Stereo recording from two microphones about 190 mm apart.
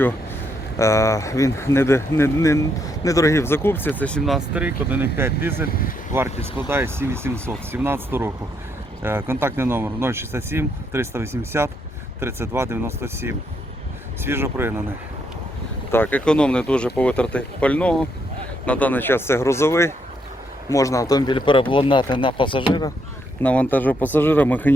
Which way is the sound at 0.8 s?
15° left (ahead or behind).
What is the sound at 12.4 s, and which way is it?
Speech, 15° right (ahead or behind).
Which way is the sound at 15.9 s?
10° left (ahead or behind).